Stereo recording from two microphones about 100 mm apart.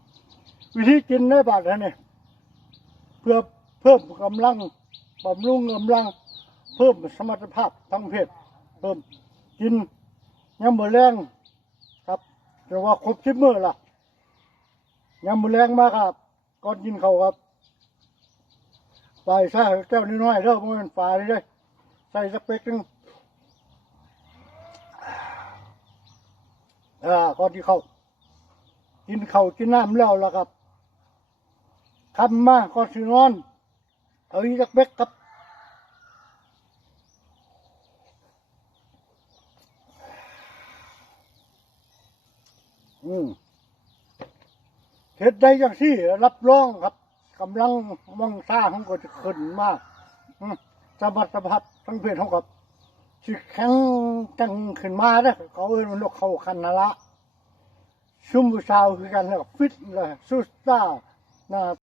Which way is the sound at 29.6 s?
25° right (ahead or behind).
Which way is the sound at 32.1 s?
25° right (ahead or behind).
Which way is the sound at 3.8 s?
25° right (ahead or behind).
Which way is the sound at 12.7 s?
20° right (ahead or behind).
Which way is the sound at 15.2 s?
25° right (ahead or behind).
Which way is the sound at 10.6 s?
25° right (ahead or behind).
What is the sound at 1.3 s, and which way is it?
A man's voice, 25° right (ahead or behind).